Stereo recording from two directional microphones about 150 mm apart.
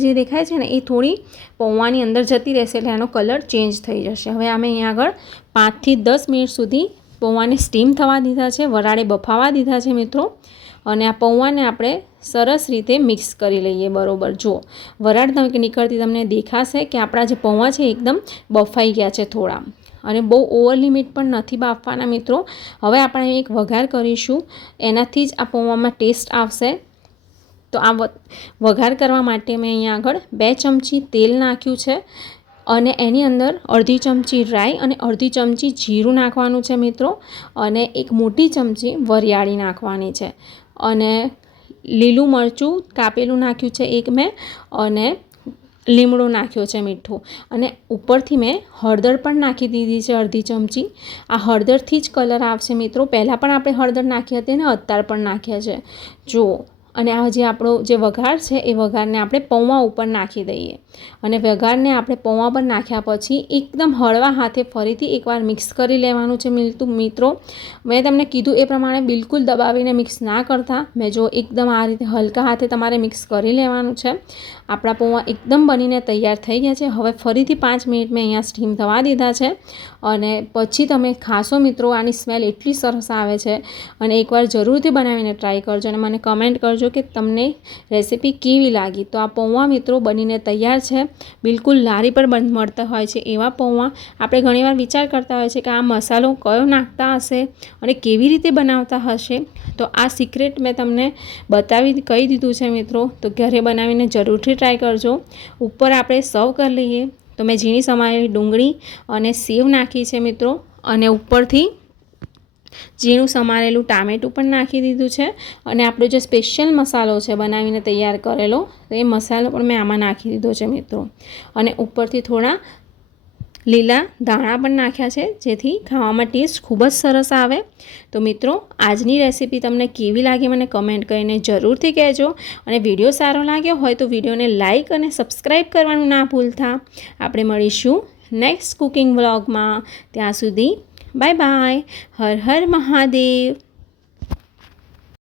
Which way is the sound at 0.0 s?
20° left (ahead or behind).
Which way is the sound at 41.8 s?
45° left (ahead or behind).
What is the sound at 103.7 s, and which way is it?
A woman's voice, 40° left (ahead or behind).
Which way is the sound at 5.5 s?
45° left (ahead or behind).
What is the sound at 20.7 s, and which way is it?
A woman's voice, 35° left (ahead or behind).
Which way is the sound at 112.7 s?
75° left (ahead or behind).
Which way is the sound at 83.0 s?
30° left (ahead or behind).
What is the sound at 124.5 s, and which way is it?
A woman's voice, 50° left (ahead or behind).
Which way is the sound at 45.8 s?
45° left (ahead or behind).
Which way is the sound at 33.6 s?
45° left (ahead or behind).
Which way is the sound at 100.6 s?
40° left (ahead or behind).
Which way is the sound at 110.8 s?
80° left.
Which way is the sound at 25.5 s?
25° left (ahead or behind).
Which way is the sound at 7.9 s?
35° left (ahead or behind).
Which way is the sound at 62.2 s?
30° left (ahead or behind).